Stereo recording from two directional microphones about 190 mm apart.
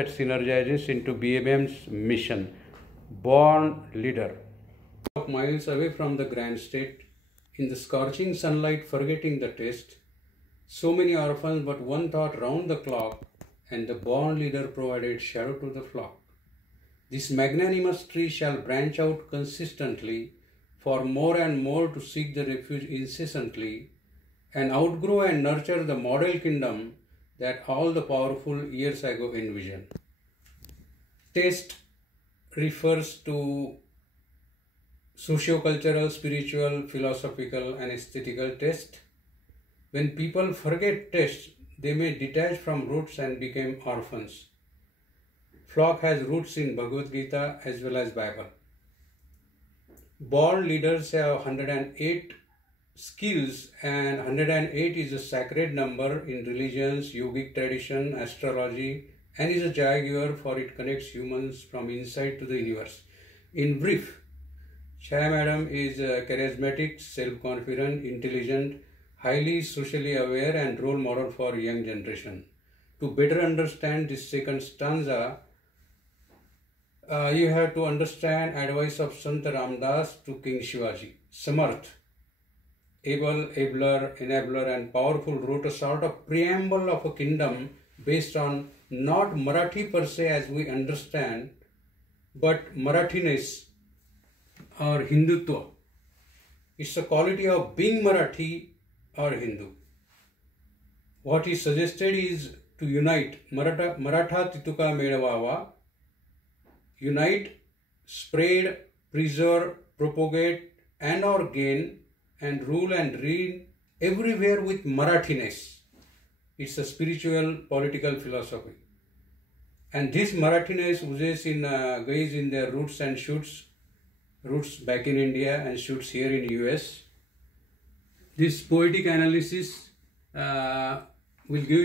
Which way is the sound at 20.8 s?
30° left (ahead or behind).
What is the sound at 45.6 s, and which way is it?
Speech, 35° left (ahead or behind).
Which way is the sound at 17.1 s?
30° left (ahead or behind).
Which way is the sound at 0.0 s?
Centre (ahead or behind).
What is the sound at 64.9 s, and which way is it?
Speech, 40° left (ahead or behind).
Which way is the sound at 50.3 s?
35° left (ahead or behind).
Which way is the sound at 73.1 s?
35° left (ahead or behind).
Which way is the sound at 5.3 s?
35° left (ahead or behind).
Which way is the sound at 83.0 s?
35° left (ahead or behind).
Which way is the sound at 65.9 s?
40° left (ahead or behind).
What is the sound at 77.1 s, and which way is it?
Speech, 35° left (ahead or behind).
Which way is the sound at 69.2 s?
35° left (ahead or behind).